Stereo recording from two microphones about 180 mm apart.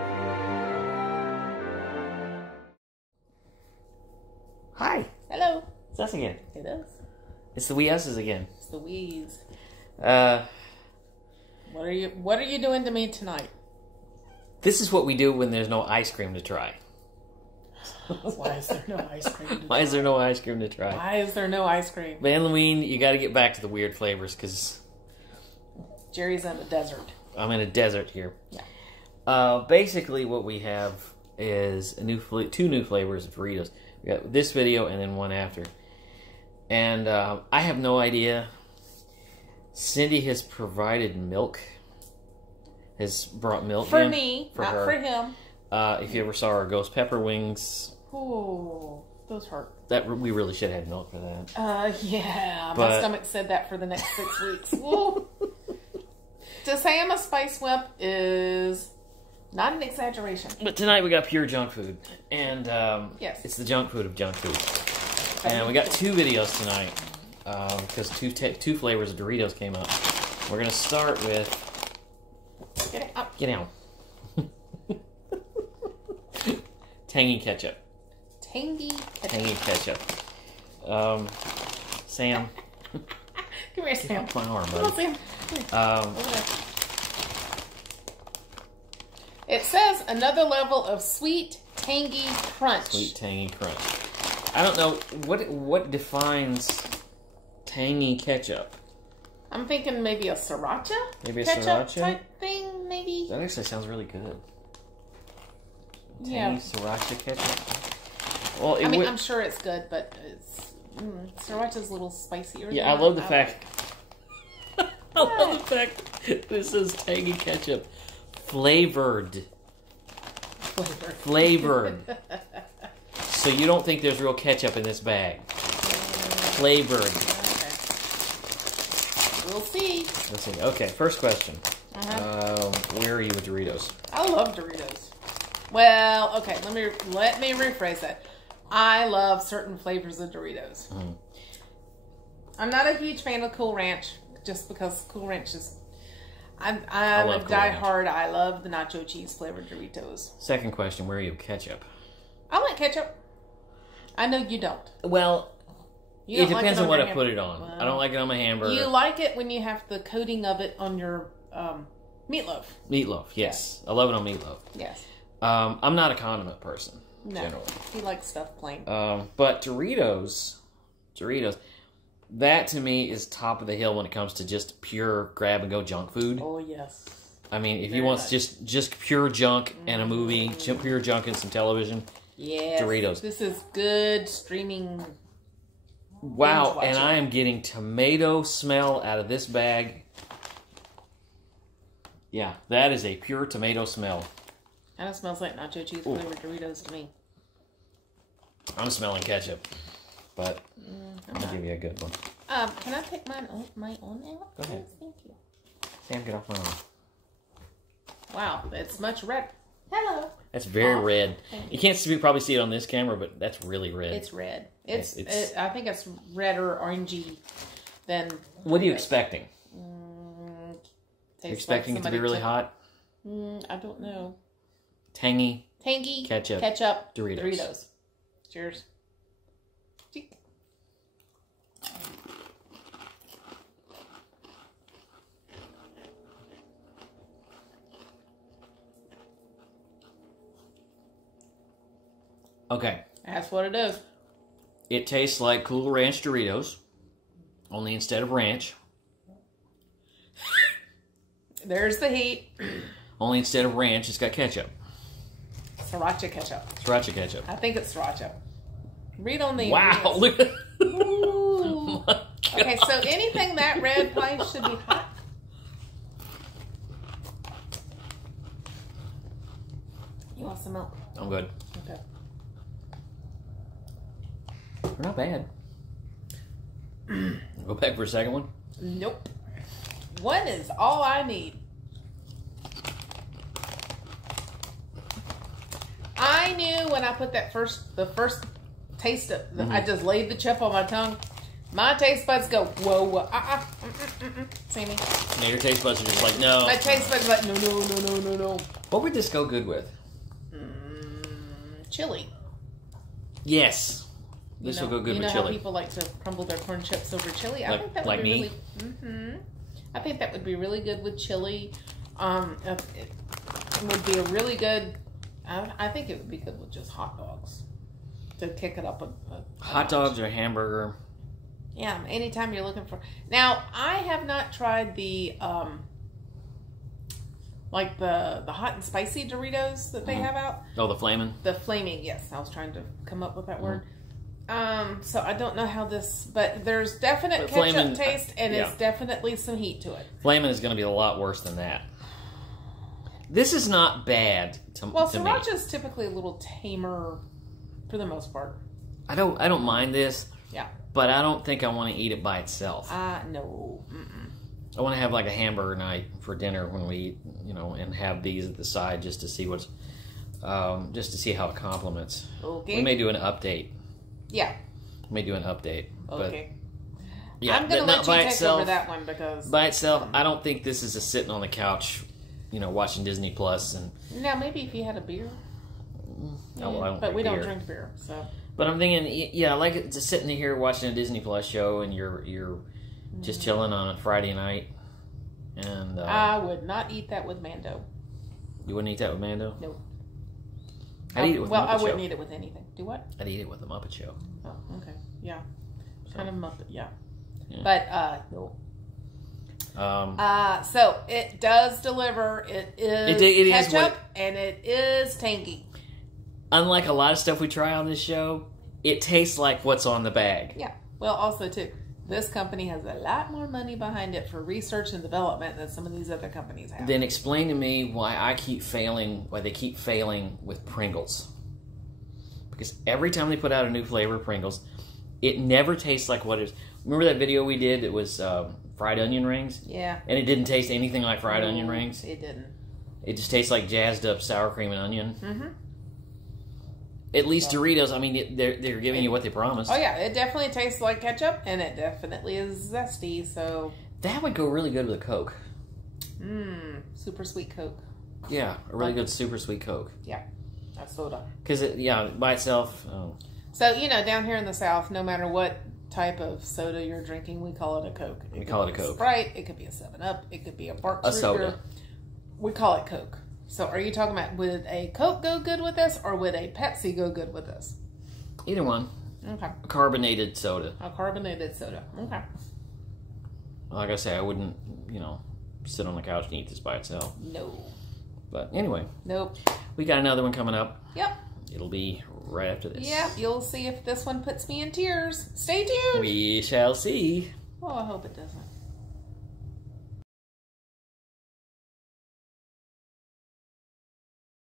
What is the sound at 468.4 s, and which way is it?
Speech, 20° left (ahead or behind).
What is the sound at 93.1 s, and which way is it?
Speech, 25° left (ahead or behind).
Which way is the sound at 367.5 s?
Centre (ahead or behind).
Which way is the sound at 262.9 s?
5° right (ahead or behind).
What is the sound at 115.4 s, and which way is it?
Speech, 20° left (ahead or behind).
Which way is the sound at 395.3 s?
5° right (ahead or behind).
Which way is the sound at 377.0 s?
5° right (ahead or behind).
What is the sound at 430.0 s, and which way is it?
Speech, 20° left (ahead or behind).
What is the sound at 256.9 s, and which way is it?
Speech, 25° left (ahead or behind).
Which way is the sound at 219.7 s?
5° right (ahead or behind).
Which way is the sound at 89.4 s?
5° right (ahead or behind).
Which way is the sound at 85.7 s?
20° left (ahead or behind).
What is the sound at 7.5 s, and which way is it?
Speech, 20° left (ahead or behind).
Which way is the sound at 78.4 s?
5° right (ahead or behind).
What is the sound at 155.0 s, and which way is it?
Speech, 20° left (ahead or behind).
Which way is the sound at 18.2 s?
20° left (ahead or behind).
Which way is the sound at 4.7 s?
20° left (ahead or behind).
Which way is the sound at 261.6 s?
25° left (ahead or behind).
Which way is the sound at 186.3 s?
20° left (ahead or behind).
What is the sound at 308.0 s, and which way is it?
Speech, 20° left (ahead or behind).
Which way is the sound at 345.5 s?
5° right (ahead or behind).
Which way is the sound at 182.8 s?
25° left (ahead or behind).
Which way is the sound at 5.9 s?
15° left (ahead or behind).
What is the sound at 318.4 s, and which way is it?
A woman's voice, 5° right (ahead or behind).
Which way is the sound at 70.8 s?
20° left (ahead or behind).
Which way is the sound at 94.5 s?
20° left (ahead or behind).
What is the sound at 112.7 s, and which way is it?
Speech, 20° left (ahead or behind).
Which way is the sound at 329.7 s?
5° right (ahead or behind).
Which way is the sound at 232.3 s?
25° left (ahead or behind).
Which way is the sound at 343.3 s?
20° left (ahead or behind).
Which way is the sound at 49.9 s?
20° left (ahead or behind).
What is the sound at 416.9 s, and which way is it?
Speech, 20° left (ahead or behind).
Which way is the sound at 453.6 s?
Centre (ahead or behind).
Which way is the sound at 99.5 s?
5° right (ahead or behind).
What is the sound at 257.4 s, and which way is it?
Speech, 5° right (ahead or behind).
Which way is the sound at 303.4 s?
25° left (ahead or behind).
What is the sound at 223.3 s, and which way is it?
Speech, 5° right (ahead or behind).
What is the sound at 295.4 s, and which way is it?
Speech, 25° left (ahead or behind).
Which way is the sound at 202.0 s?
5° left (ahead or behind).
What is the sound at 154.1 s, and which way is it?
A woman's voice, 5° right (ahead or behind).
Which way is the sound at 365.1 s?
20° left (ahead or behind).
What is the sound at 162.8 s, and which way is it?
Speech, 25° left (ahead or behind).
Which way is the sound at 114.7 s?
20° left (ahead or behind).